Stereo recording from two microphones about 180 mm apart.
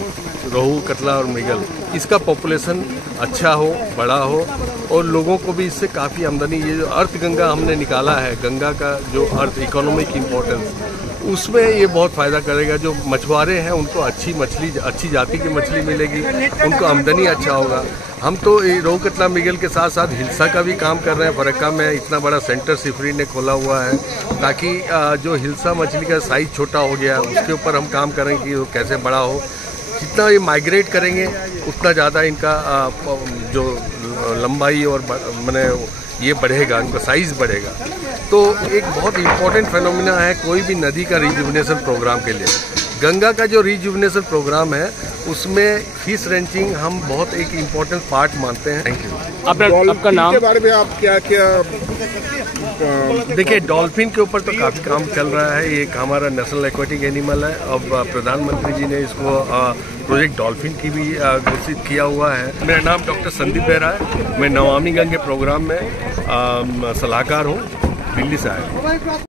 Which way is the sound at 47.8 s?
10° right (ahead or behind).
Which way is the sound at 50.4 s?
60° left (ahead or behind).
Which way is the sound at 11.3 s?
5° right (ahead or behind).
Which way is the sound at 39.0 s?
5° right (ahead or behind).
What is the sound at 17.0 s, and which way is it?
Speech, 65° left (ahead or behind).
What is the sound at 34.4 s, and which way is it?
Speech, 5° right (ahead or behind).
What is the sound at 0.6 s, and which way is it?
Speech, 5° right (ahead or behind).